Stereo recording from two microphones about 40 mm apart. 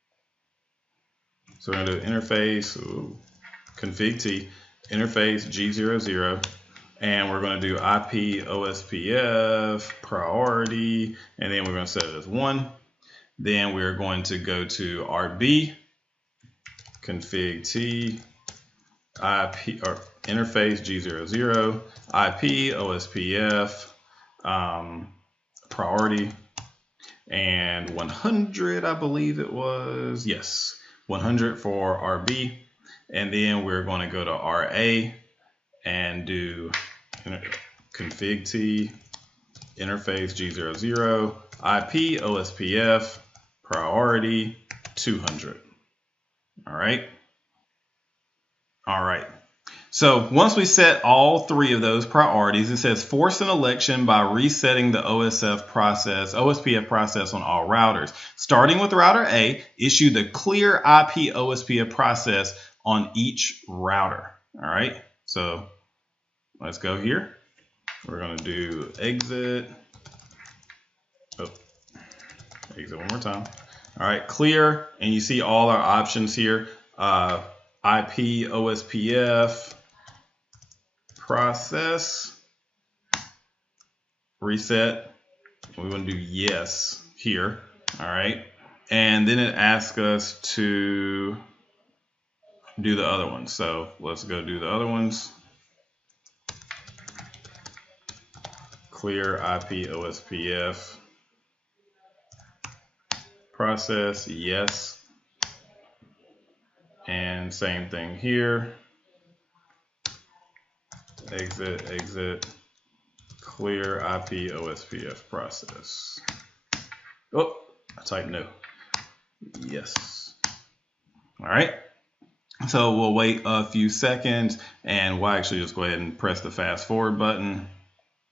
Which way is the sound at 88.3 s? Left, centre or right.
Centre.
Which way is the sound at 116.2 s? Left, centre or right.
Centre.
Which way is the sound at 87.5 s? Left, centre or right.
Left.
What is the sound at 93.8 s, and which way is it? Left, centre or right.
Speech, centre.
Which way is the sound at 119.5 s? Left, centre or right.
Centre.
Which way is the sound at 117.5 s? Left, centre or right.
Centre.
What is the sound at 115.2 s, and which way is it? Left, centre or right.
Speech, centre.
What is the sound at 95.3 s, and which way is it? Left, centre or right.
Clicking, left.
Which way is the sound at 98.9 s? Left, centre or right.
Centre.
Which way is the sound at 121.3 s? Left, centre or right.
Centre.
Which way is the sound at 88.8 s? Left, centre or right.
Centre.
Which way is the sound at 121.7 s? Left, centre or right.
Centre.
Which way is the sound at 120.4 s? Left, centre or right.
Centre.